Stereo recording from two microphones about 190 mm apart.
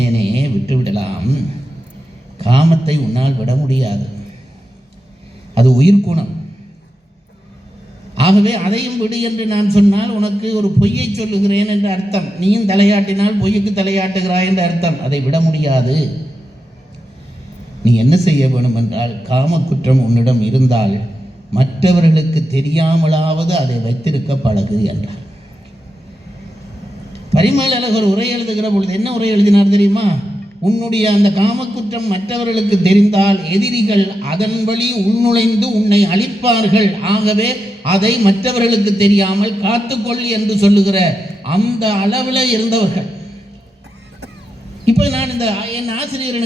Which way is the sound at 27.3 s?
30° right (ahead or behind).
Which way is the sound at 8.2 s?
30° right (ahead or behind).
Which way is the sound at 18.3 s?
25° right (ahead or behind).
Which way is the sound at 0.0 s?
30° right (ahead or behind).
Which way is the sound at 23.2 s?
30° right (ahead or behind).